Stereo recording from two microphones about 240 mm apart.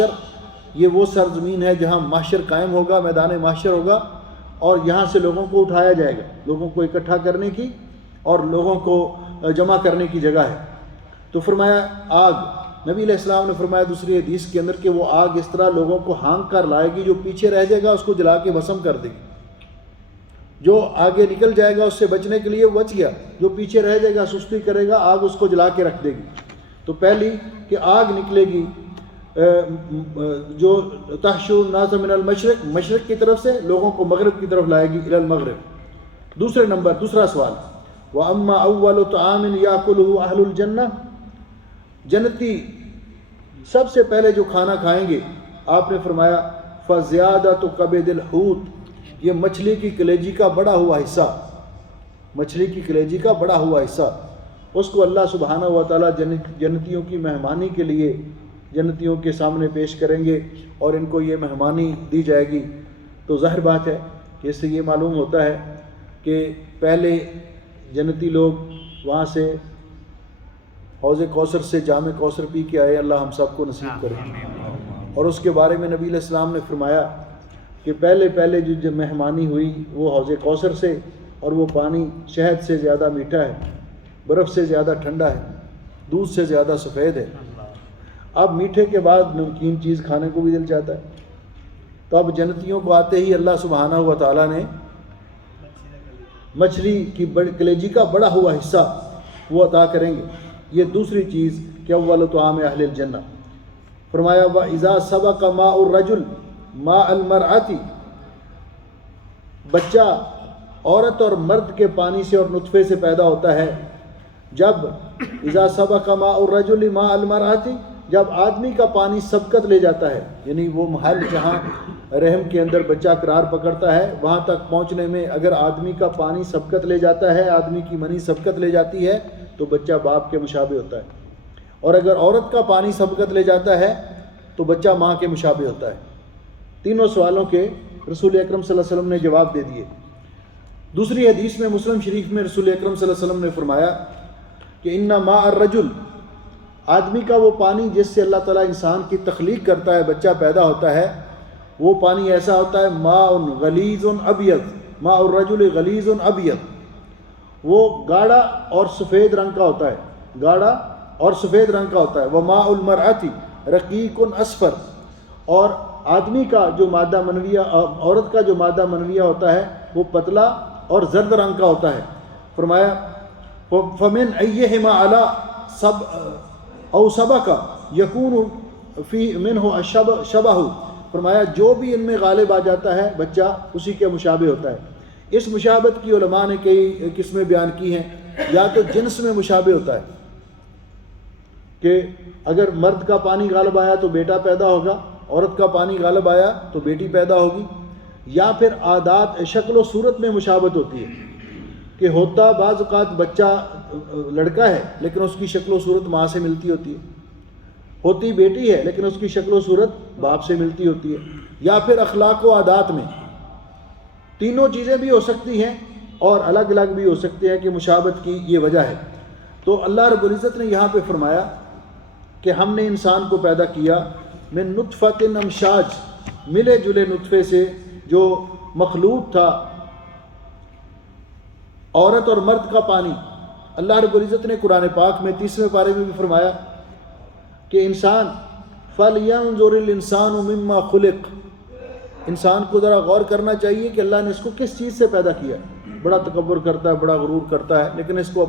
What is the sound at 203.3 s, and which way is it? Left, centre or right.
A man's voice, right.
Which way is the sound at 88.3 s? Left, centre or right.
Right.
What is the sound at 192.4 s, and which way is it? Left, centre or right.
A man's voice, right.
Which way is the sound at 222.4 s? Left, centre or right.
Right.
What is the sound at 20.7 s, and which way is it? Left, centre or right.
A man's voice, right.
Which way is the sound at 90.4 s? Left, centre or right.
Right.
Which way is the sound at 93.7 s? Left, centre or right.
Right.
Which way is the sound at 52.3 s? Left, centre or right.
Right.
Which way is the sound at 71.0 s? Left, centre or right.
Right.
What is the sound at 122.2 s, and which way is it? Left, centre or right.
Speech, right.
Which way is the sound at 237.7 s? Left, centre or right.
Right.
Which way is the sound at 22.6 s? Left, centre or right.
Right.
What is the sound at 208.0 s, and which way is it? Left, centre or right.
A man's voice, right.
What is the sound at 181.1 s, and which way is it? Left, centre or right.
A man's voice, right.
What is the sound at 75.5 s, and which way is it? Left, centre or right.
A man's voice, right.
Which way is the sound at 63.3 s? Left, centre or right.
Right.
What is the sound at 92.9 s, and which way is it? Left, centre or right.
A man's voice, right.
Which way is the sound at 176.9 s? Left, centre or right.
Right.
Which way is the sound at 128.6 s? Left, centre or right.
Right.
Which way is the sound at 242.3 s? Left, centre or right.
Right.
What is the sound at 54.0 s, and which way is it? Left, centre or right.
A man's voice, right.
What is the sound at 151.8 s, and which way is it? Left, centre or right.
A man's voice, right.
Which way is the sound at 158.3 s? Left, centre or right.
Right.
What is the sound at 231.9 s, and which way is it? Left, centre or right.
A man's voice, right.